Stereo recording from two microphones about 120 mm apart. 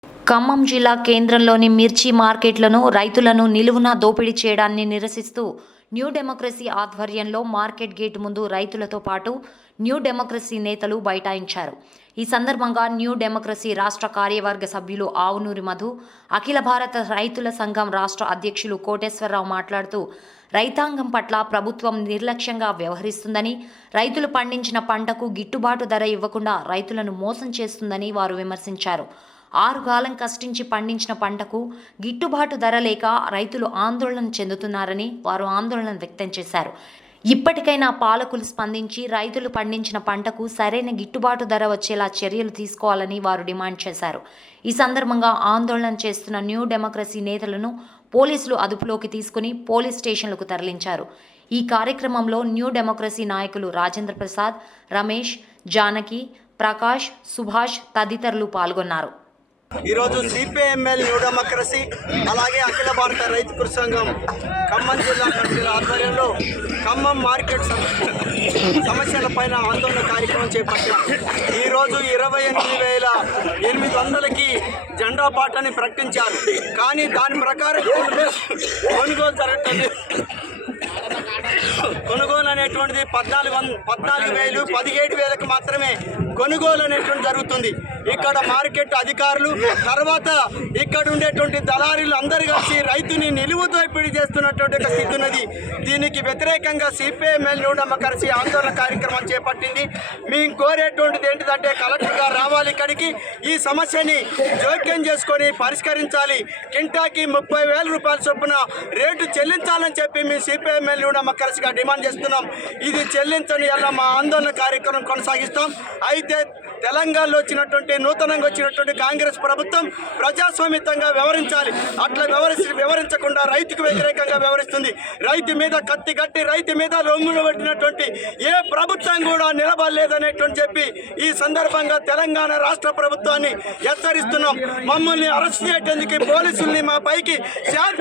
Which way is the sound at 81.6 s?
50° left (ahead or behind).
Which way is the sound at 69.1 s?
45° left (ahead or behind).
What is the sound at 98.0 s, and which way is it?
A man's voice, 40° left (ahead or behind).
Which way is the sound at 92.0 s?
50° left (ahead or behind).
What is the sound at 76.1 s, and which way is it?
A man's voice, 20° left (ahead or behind).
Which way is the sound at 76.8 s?
50° left (ahead or behind).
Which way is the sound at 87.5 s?
55° left (ahead or behind).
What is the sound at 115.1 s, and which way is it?
A man's voice, 50° left (ahead or behind).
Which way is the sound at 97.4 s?
30° left (ahead or behind).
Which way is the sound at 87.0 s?
35° left (ahead or behind).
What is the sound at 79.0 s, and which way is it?
A man's voice, 45° left (ahead or behind).